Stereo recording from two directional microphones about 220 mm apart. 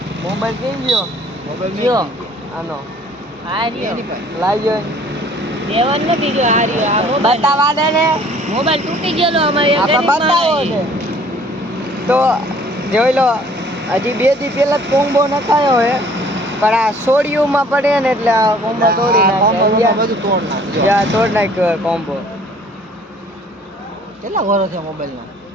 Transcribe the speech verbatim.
Mobile કેમ ગયો? Mobile ગયો આનો હાર્યો લાગ્યો દેવન નથી જો હાર્યો આ મોબાઈલ બતાવા દે ને મોબાઈલ તૂટી ગયેલો અમારે ગરીબ બતાવો છે તો જોઈ લો હજી બે દી પહેલા જ કોમ્બો નખાયો હે પણ આ સોડિયુમાં પડે ને એટલે આ કોમ્બો તોડી નાખ્યો બધું તોડ નાખ્યો યા તોડ નાખ્યો કોમ્બો કેટલા વર્ષ છે મોબાઈલનો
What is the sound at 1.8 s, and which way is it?
Speech, 15° right (ahead or behind).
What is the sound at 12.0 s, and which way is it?
Speech, 5° right (ahead or behind).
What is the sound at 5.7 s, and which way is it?
Speech, 25° right (ahead or behind).